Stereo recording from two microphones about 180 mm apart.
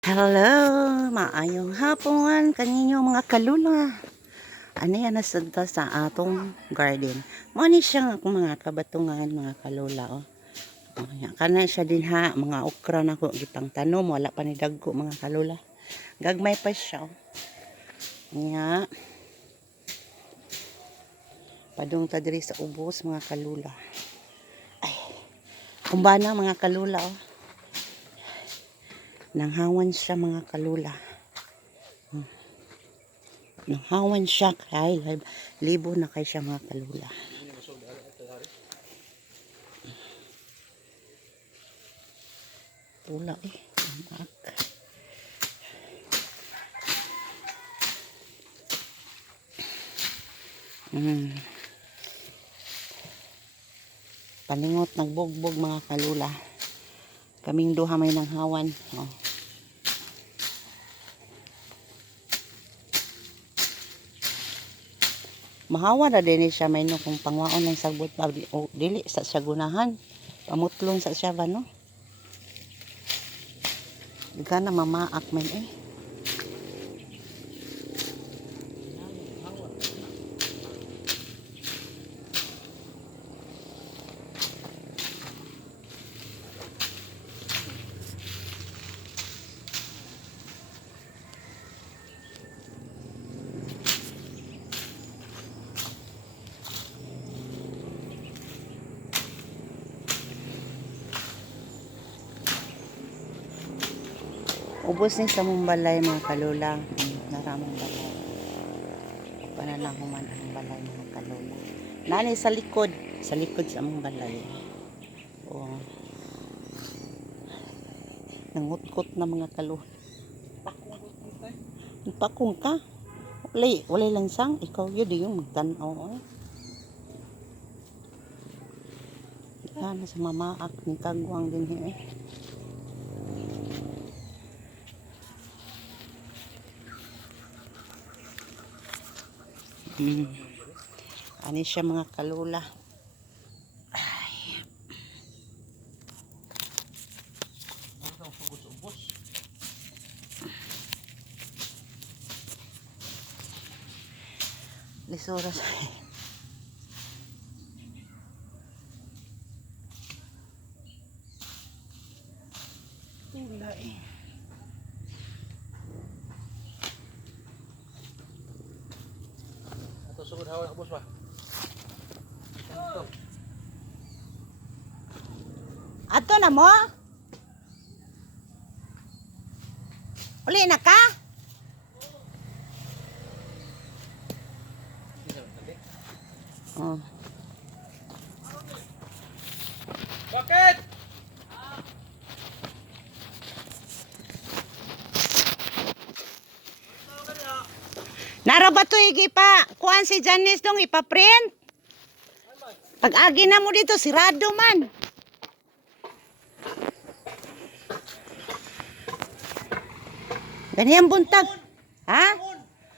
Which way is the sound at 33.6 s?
30° right (ahead or behind).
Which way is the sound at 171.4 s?
15° right (ahead or behind).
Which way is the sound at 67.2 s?
25° right (ahead or behind).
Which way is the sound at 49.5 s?
15° right (ahead or behind).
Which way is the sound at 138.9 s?
5° left (ahead or behind).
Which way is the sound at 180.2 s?
45° right (ahead or behind).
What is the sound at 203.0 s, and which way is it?
A woman's voice, 25° left (ahead or behind).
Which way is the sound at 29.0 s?
20° right (ahead or behind).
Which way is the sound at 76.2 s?
10° right (ahead or behind).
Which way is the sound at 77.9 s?
15° right (ahead or behind).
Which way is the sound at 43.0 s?
45° right (ahead or behind).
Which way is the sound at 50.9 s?
10° right (ahead or behind).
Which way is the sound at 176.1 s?
35° right (ahead or behind).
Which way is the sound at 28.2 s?
20° right (ahead or behind).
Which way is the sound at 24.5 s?
20° right (ahead or behind).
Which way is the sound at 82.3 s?
5° left (ahead or behind).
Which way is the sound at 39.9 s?
30° right (ahead or behind).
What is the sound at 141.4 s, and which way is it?
Speech, 35° right (ahead or behind).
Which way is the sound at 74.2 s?
20° right (ahead or behind).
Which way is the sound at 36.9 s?
25° right (ahead or behind).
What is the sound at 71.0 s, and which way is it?
Speech, 10° right (ahead or behind).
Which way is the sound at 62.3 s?
15° right (ahead or behind).